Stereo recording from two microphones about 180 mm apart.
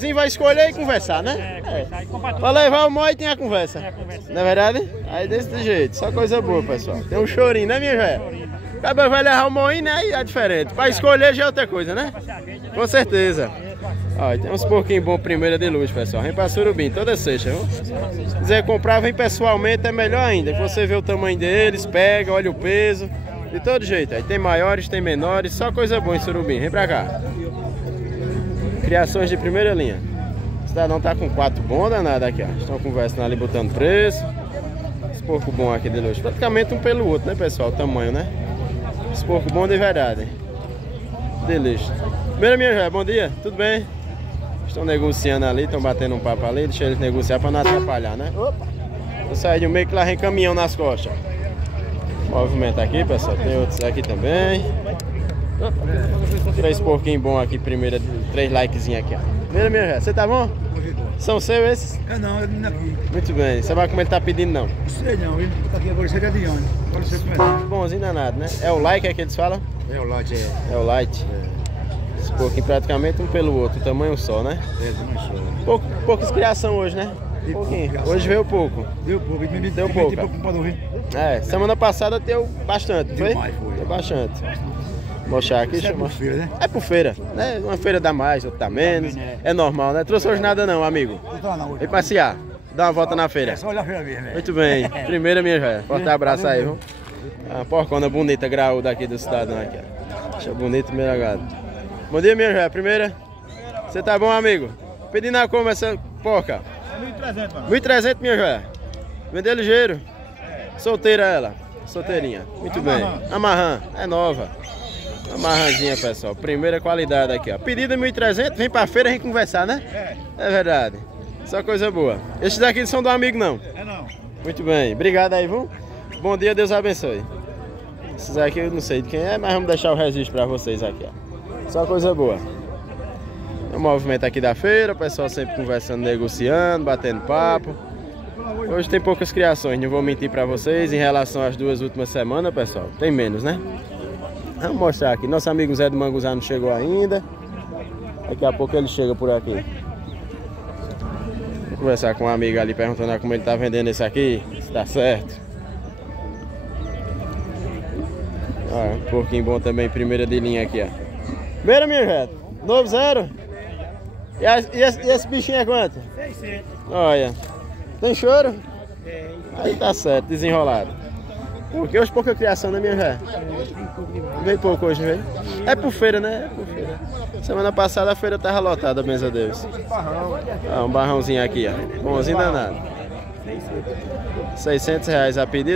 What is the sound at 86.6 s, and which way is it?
Speech, 5° right (ahead or behind).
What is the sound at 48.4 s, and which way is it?
Speech, 20° left (ahead or behind).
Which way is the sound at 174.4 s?
15° left (ahead or behind).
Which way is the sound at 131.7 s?
20° left (ahead or behind).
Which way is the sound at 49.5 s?
5° right (ahead or behind).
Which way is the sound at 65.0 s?
90° right.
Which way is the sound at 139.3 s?
5° left (ahead or behind).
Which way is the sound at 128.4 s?
Centre (ahead or behind).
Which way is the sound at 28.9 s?
10° left (ahead or behind).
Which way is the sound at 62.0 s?
90° right.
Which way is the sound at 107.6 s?
Centre (ahead or behind).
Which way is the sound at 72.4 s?
Centre (ahead or behind).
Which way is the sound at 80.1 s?
60° right (ahead or behind).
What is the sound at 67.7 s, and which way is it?
Speech, 5° left (ahead or behind).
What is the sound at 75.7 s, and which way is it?
Speech, 10° right (ahead or behind).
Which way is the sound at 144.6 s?
15° left (ahead or behind).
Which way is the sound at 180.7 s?
5° left (ahead or behind).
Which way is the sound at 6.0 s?
10° right (ahead or behind).